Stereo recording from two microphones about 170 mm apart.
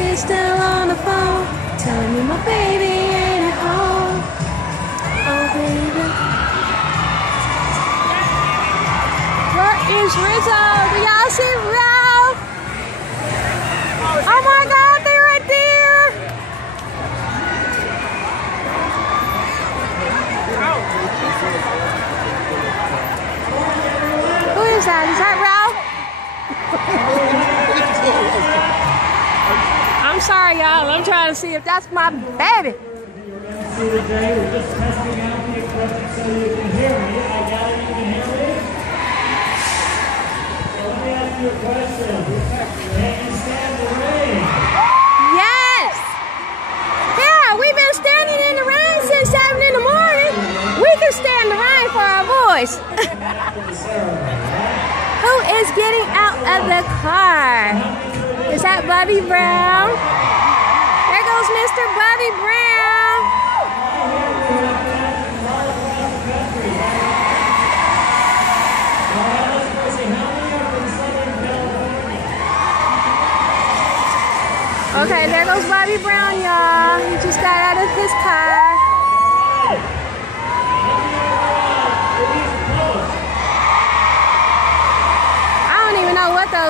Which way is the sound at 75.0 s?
15° right (ahead or behind).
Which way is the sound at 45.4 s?
5° right (ahead or behind).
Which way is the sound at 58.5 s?
15° right (ahead or behind).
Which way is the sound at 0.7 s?
10° right (ahead or behind).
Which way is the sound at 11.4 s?
20° right (ahead or behind).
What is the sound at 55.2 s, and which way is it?
Music, 10° right (ahead or behind).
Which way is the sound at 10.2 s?
25° right (ahead or behind).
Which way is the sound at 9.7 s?
25° right (ahead or behind).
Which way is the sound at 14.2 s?
15° right (ahead or behind).